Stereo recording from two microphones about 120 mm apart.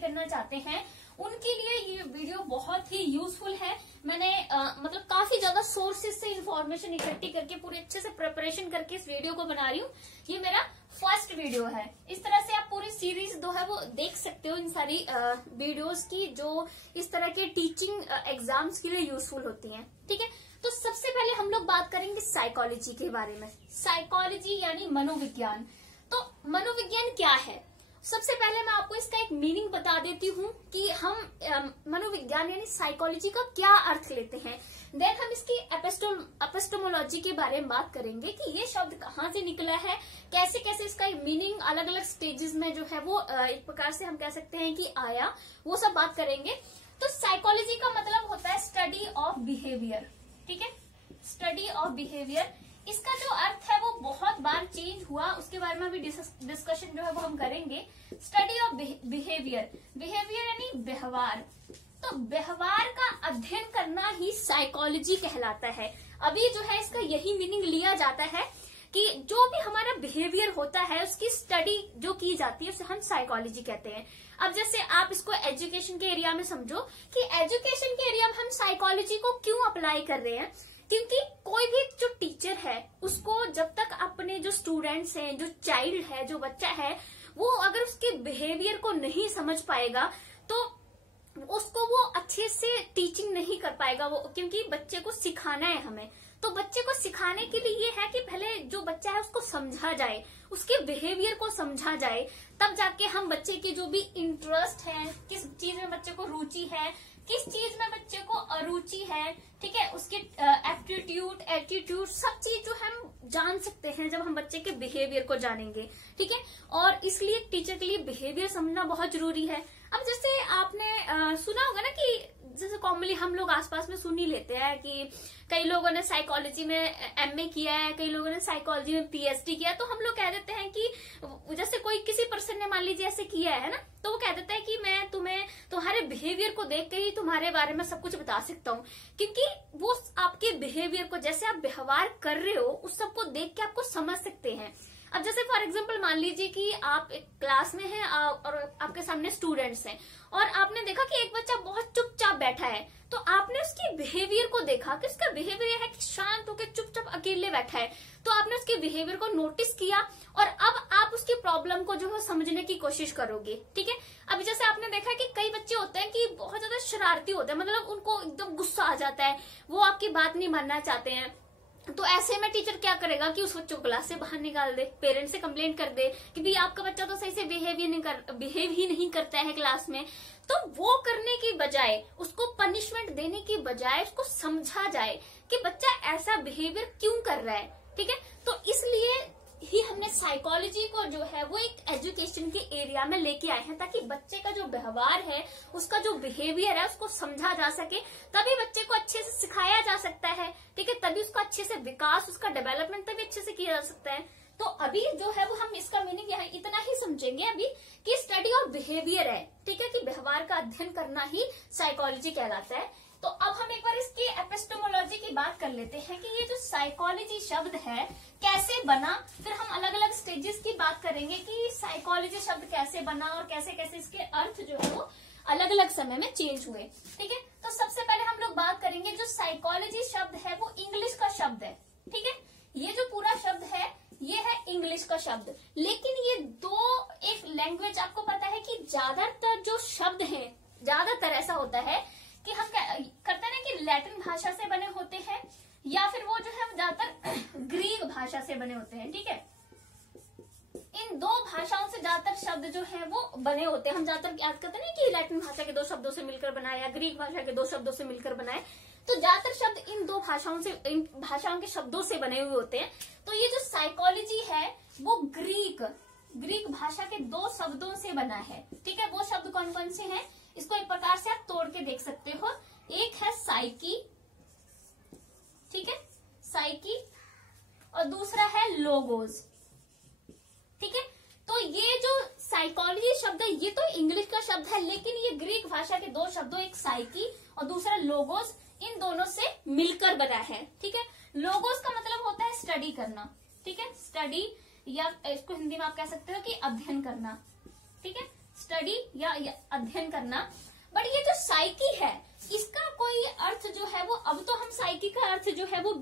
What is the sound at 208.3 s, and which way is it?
A woman's voice, 30° left (ahead or behind).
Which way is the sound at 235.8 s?
55° left (ahead or behind).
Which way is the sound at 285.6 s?
35° left (ahead or behind).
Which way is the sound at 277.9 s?
25° left (ahead or behind).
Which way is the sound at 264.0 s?
30° left (ahead or behind).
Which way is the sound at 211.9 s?
25° left (ahead or behind).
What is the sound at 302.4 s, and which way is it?
A woman's voice, 35° left (ahead or behind).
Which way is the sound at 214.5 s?
15° left (ahead or behind).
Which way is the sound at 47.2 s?
45° left (ahead or behind).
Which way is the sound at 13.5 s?
25° left (ahead or behind).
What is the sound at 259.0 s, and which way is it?
A woman's voice, 30° left (ahead or behind).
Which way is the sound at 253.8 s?
25° left (ahead or behind).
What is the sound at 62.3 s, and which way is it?
A woman's voice, centre (ahead or behind).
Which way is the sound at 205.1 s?
80° left.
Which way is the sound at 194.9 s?
45° left (ahead or behind).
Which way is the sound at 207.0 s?
40° left (ahead or behind).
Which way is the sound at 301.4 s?
55° left (ahead or behind).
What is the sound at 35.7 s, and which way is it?
A woman's voice, 35° left (ahead or behind).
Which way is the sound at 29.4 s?
60° left (ahead or behind).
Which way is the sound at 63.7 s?
20° left (ahead or behind).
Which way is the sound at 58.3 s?
Centre (ahead or behind).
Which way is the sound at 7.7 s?
20° left (ahead or behind).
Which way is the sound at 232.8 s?
30° left (ahead or behind).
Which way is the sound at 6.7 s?
60° left (ahead or behind).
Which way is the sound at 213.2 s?
30° left (ahead or behind).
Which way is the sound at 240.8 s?
25° left (ahead or behind).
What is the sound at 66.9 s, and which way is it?
A woman's voice, 45° left (ahead or behind).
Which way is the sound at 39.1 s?
40° left (ahead or behind).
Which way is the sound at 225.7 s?
40° left (ahead or behind).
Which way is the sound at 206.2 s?
30° left (ahead or behind).